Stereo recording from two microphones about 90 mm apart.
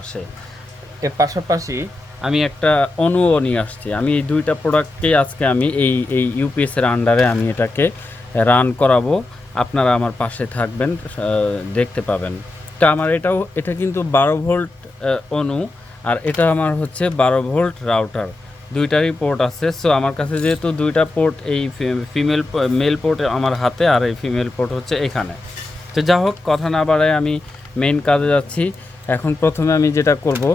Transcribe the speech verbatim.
আসে। এর পাশাপাশি আমি একটা অনুও নিয়ে আসছি। আমি এই দুইটা প্রোডাক্টকেই আজকে আমি এই এই ইউপিএসের আন্ডারে আমি এটাকে রান করাবো। আপনারা আমার পাশে থাকবেন, দেখতে পাবেন। তা আমার এটাও এটা কিন্তু বারো ভোল্ট অনু, আর এটা আমার হচ্ছে বারো ভোল্ট রাউটার, দুইটারই পোর্ট আছে। সো আমার কাছে যেহেতু দুইটা পোর্ট, এই ফিমেল মেল পোর্ট আমার হাতে আর এই ফিমেল পোর্ট হচ্ছে এখানে। তো যা হোক, কথা না বাড়ায় আমি মেইন কাজে যাচ্ছি। এখন প্রথমে আমি যেটা করব,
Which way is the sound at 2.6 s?
15° left (ahead or behind).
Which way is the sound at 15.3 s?
5° left (ahead or behind).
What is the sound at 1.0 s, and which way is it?
Speech, 40° right (ahead or behind).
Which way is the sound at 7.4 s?
25° left (ahead or behind).